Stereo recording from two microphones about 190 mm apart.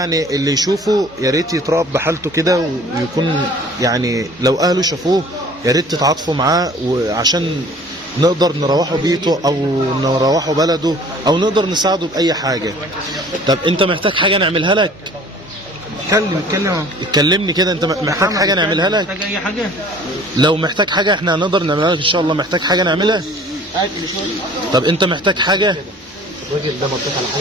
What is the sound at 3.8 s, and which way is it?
A man's voice, 15° right (ahead or behind).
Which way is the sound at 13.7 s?
25° right (ahead or behind).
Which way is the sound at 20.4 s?
25° right (ahead or behind).